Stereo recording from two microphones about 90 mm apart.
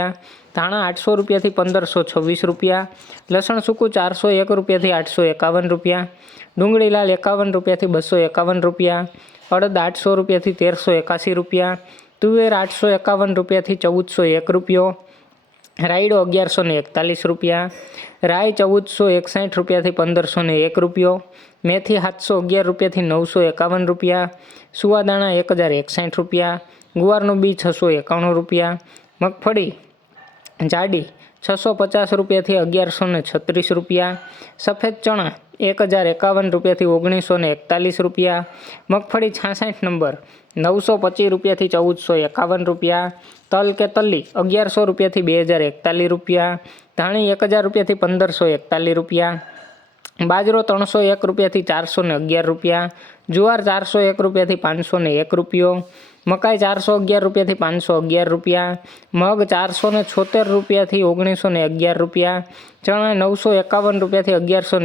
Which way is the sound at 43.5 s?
25° left (ahead or behind).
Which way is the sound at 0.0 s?
35° left (ahead or behind).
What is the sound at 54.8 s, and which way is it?
Speech, 20° left (ahead or behind).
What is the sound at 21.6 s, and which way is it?
Speech, 35° left (ahead or behind).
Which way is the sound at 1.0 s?
25° left (ahead or behind).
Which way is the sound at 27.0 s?
25° left (ahead or behind).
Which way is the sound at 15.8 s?
40° left (ahead or behind).